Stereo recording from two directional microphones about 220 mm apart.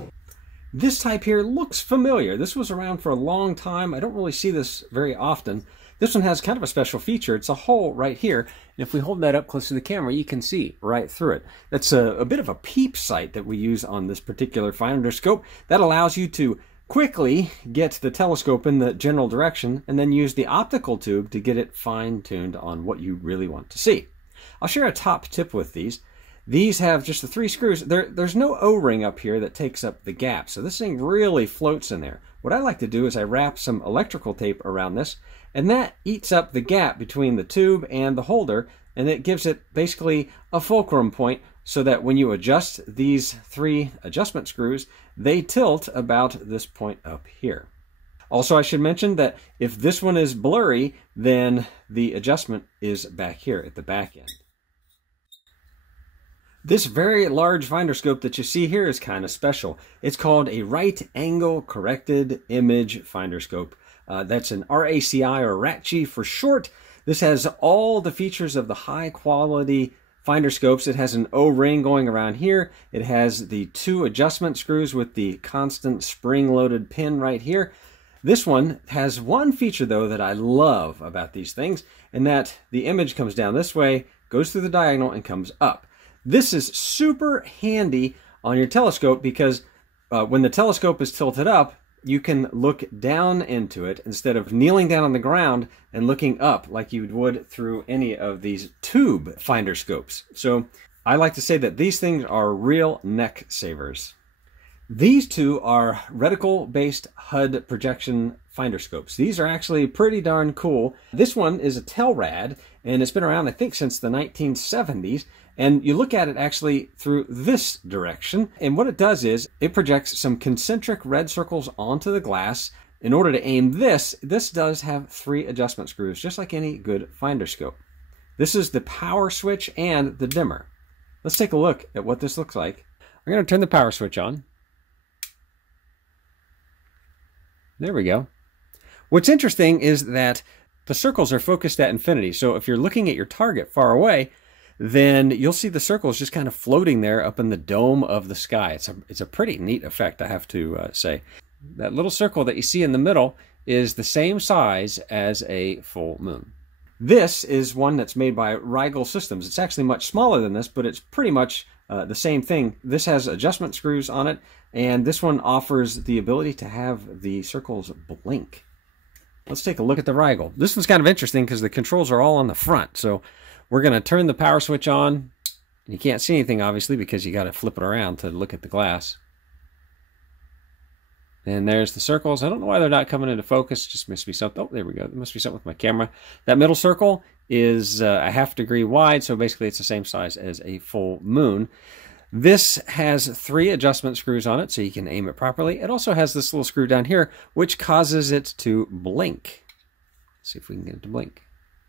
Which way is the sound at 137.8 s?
30° right (ahead or behind).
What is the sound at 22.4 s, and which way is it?
Speech, 30° right (ahead or behind).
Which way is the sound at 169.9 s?
55° right (ahead or behind).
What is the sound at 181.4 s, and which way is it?
Speech, 30° right (ahead or behind).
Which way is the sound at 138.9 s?
40° right (ahead or behind).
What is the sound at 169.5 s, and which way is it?
Speech, 30° right (ahead or behind).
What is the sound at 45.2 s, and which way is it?
Speech, 30° right (ahead or behind).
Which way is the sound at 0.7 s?
30° right (ahead or behind).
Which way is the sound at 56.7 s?
30° right (ahead or behind).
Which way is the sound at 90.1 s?
30° right (ahead or behind).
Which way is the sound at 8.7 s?
15° right (ahead or behind).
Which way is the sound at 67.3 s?
30° right (ahead or behind).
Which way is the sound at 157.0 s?
30° right (ahead or behind).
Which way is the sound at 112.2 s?
25° right (ahead or behind).